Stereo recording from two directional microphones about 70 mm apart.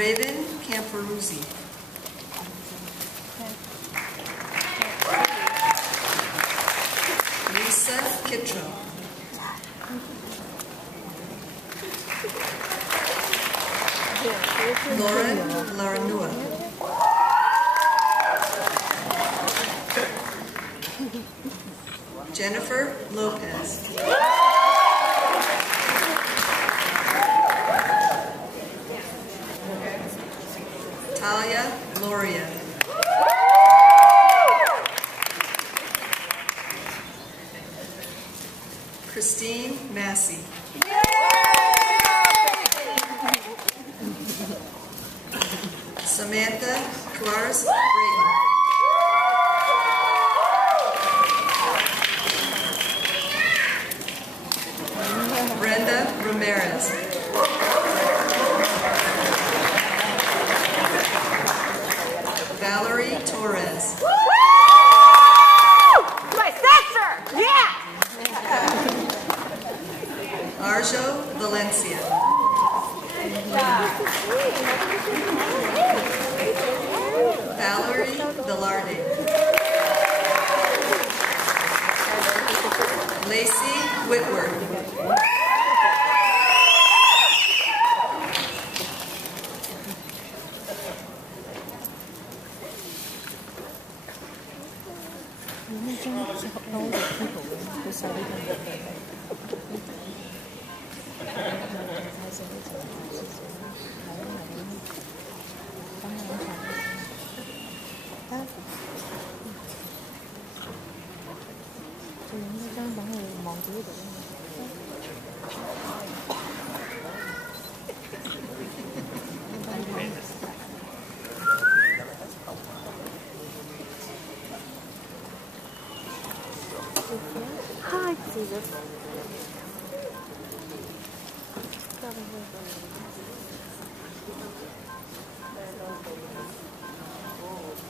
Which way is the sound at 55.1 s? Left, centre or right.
Centre.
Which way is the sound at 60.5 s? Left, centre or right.
Centre.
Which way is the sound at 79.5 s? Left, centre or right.
Centre.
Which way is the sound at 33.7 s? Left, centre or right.
Centre.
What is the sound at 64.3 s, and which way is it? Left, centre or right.
Cheering, right.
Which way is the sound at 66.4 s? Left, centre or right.
Right.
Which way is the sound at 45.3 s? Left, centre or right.
Right.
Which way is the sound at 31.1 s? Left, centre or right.
Centre.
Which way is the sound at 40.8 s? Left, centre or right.
Left.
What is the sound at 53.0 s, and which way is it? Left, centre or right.
Run, centre.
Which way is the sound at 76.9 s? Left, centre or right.
Centre.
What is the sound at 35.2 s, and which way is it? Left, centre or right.
Applause, centre.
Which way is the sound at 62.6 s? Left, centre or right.
Centre.